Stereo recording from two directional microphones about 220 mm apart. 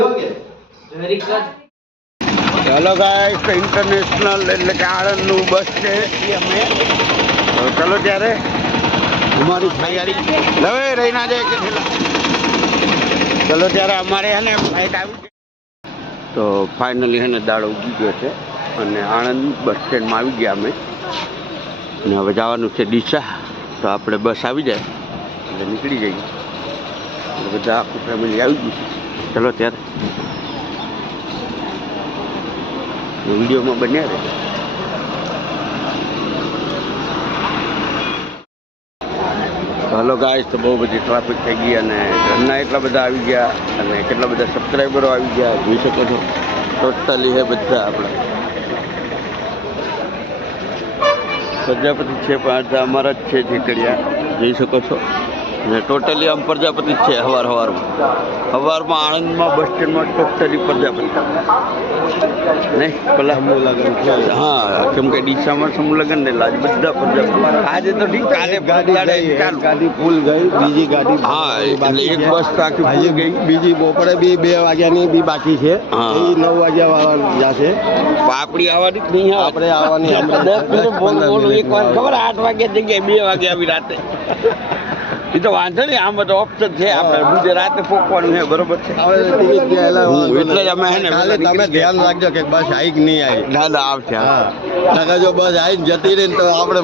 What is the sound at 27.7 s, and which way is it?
Speech, 15° right (ahead or behind).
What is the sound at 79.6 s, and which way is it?
Speech, 25° left (ahead or behind).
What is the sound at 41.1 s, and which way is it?
Speech, 10° right (ahead or behind).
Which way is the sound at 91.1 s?
50° left (ahead or behind).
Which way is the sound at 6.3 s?
30° right (ahead or behind).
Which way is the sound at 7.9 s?
5° right (ahead or behind).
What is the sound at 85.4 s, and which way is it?
A man's voice, 20° right (ahead or behind).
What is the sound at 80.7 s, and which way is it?
A man's voice, 50° left (ahead or behind).